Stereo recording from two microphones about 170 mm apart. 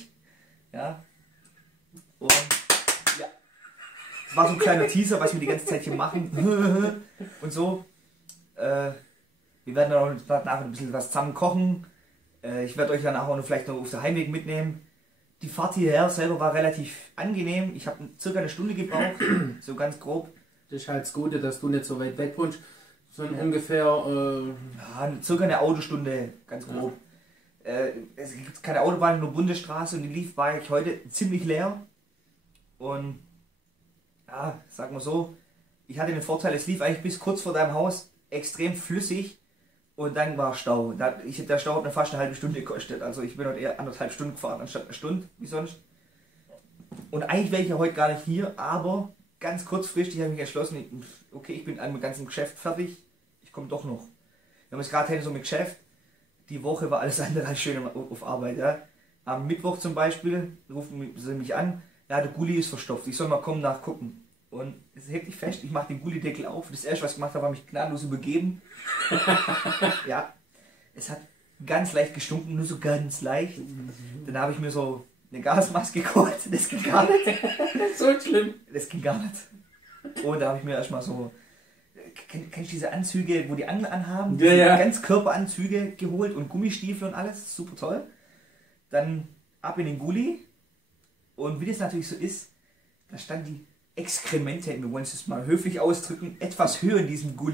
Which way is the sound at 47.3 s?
5° right (ahead or behind).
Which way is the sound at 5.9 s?
10° right (ahead or behind).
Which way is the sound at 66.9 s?
5° right (ahead or behind).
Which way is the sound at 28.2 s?
5° right (ahead or behind).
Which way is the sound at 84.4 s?
20° left (ahead or behind).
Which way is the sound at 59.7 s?
5° right (ahead or behind).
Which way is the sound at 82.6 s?
5° right (ahead or behind).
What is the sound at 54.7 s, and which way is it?
Speech, 5° right (ahead or behind).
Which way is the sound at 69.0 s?
20° left (ahead or behind).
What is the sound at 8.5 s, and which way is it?
Speech, 10° right (ahead or behind).